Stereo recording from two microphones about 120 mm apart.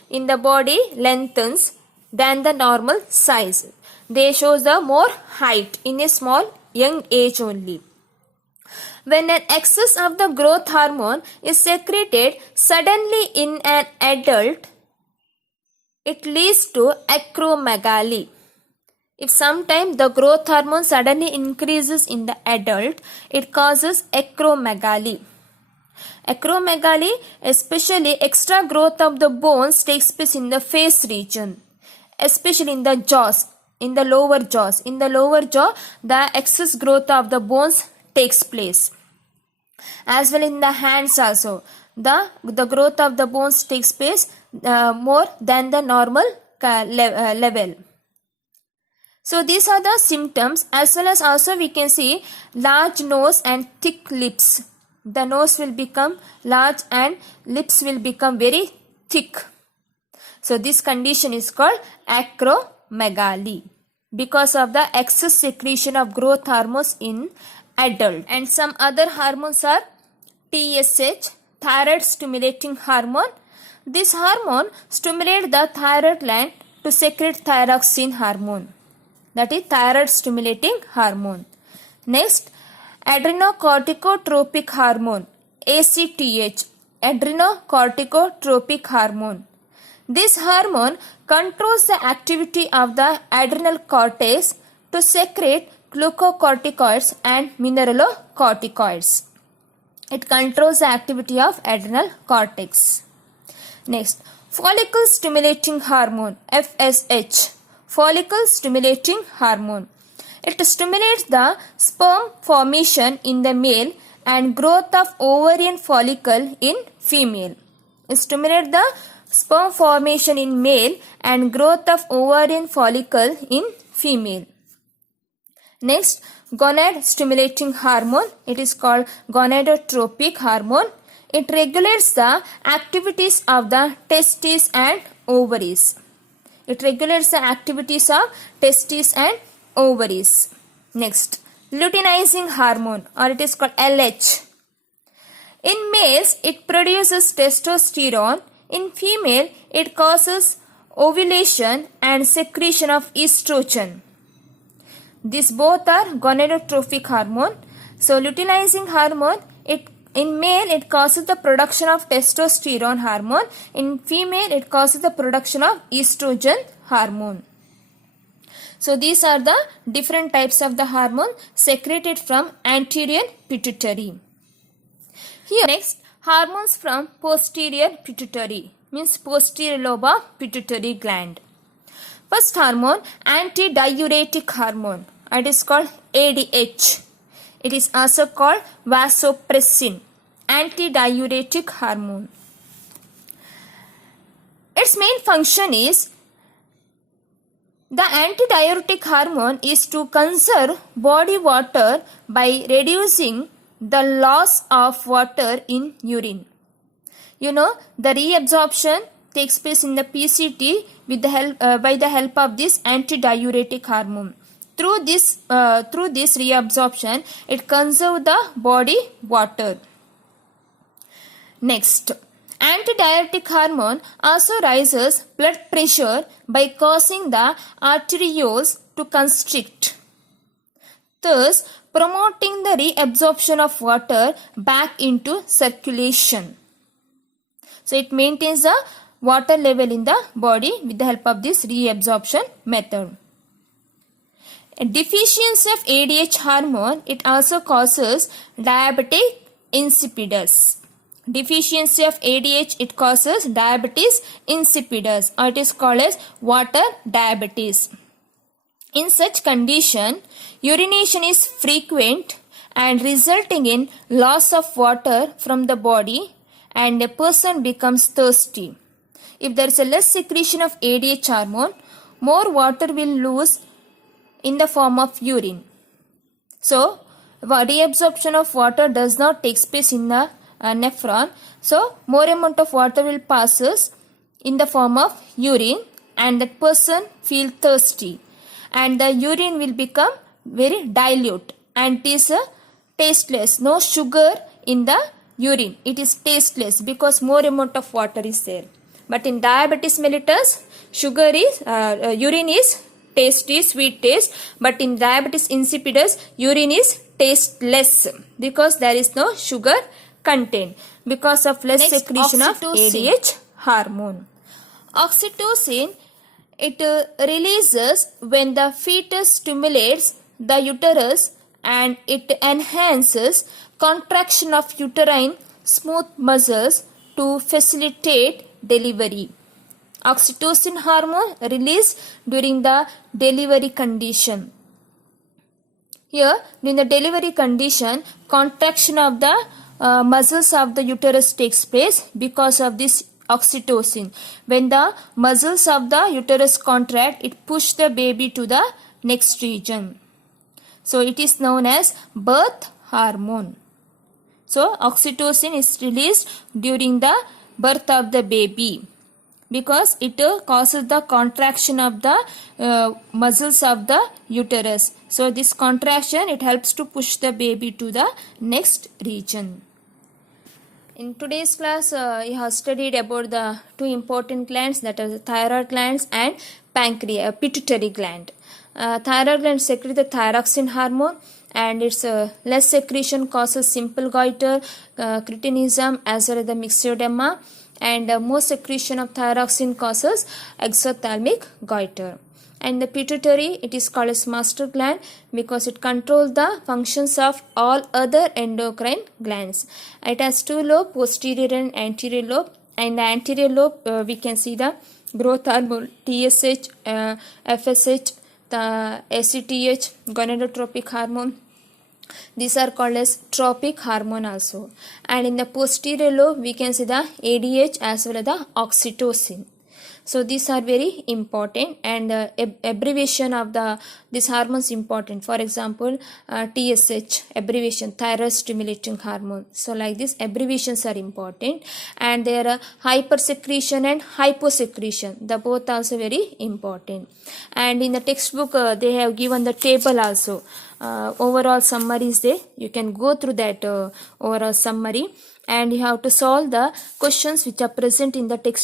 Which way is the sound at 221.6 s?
35° right (ahead or behind).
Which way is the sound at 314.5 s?
45° right (ahead or behind).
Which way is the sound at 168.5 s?
40° right (ahead or behind).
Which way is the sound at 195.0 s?
20° right (ahead or behind).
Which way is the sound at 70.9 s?
25° right (ahead or behind).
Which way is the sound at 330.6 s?
35° right (ahead or behind).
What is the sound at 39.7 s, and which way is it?
A woman's voice, 25° right (ahead or behind).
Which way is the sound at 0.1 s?
15° right (ahead or behind).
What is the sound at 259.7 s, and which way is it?
A woman's voice, 45° right (ahead or behind).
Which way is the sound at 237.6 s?
35° right (ahead or behind).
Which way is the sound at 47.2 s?
25° right (ahead or behind).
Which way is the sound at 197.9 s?
25° right (ahead or behind).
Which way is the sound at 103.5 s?
30° right (ahead or behind).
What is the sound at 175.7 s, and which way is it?
A woman's voice, 15° right (ahead or behind).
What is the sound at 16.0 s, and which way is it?
A woman's voice, 15° right (ahead or behind).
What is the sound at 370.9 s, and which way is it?
A woman's voice, 5° right (ahead or behind).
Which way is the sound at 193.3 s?
20° right (ahead or behind).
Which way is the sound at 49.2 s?
20° right (ahead or behind).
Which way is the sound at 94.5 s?
25° right (ahead or behind).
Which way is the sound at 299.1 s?
5° right (ahead or behind).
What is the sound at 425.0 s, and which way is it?
A woman's voice, 5° right (ahead or behind).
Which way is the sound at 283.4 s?
35° right (ahead or behind).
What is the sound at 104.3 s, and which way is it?
A woman's voice, 25° right (ahead or behind).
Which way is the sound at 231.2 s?
35° right (ahead or behind).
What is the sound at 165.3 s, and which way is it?
A woman's voice, 20° right (ahead or behind).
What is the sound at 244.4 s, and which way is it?
Speech, 40° right (ahead or behind).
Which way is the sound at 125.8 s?
30° right (ahead or behind).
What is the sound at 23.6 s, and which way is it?
A woman's voice, 15° right (ahead or behind).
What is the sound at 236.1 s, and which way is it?
A woman's voice, 30° right (ahead or behind).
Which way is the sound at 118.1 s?
25° right (ahead or behind).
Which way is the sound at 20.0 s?
Centre (ahead or behind).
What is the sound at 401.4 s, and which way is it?
A woman's voice, centre (ahead or behind).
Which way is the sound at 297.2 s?
5° right (ahead or behind).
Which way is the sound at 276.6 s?
35° right (ahead or behind).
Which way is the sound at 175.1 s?
30° right (ahead or behind).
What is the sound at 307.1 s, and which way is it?
A woman's voice, 5° right (ahead or behind).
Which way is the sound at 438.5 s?
15° right (ahead or behind).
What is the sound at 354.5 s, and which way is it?
Speech, 40° right (ahead or behind).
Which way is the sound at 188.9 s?
20° right (ahead or behind).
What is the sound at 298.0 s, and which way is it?
A woman's voice, 15° right (ahead or behind).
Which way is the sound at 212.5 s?
35° right (ahead or behind).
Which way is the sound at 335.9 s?
35° right (ahead or behind).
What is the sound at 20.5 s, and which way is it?
A woman's voice, 10° right (ahead or behind).